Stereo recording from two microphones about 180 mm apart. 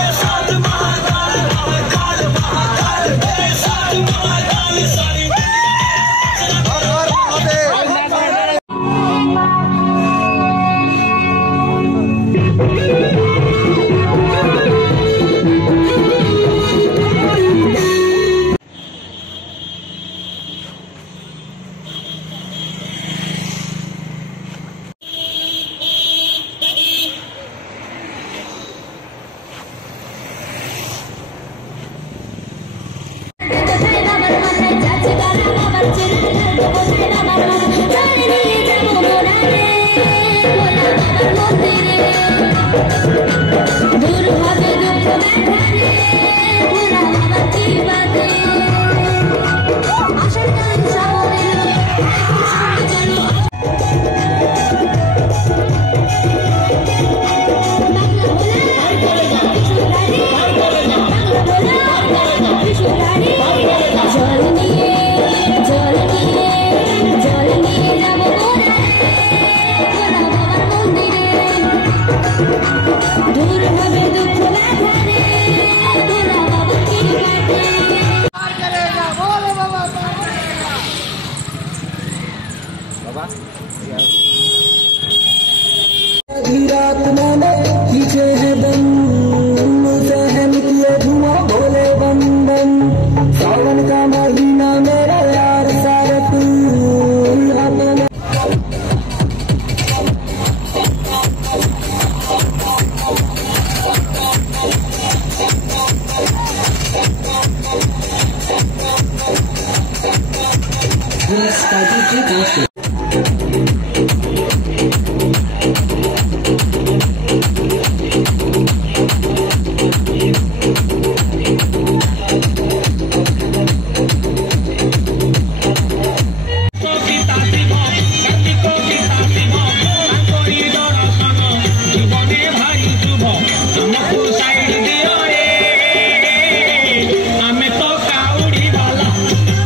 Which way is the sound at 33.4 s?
15° left (ahead or behind).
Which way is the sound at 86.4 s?
70° right (ahead or behind).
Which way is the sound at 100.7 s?
55° right (ahead or behind).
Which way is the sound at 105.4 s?
60° right (ahead or behind).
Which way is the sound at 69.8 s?
25° left (ahead or behind).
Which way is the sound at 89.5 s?
75° right (ahead or behind).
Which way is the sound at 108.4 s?
65° right (ahead or behind).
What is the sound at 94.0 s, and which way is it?
Music, 75° right (ahead or behind).